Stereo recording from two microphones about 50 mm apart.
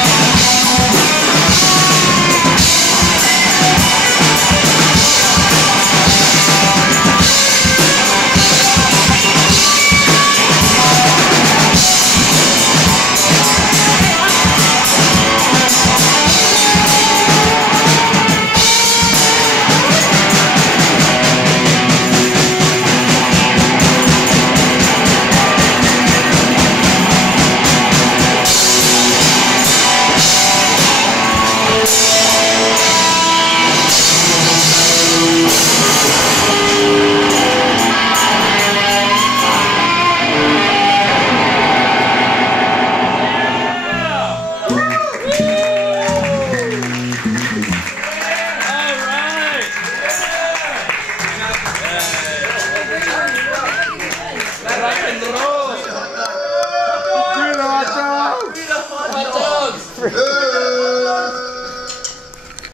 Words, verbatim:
Hot dogs!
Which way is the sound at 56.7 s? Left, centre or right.
Centre.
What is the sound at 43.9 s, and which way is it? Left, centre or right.
Music, centre.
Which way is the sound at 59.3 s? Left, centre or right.
Centre.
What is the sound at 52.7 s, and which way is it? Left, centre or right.
Run, centre.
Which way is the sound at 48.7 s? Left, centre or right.
Centre.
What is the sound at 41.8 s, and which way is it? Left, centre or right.
Vehicle, centre.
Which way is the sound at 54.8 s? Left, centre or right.
Right.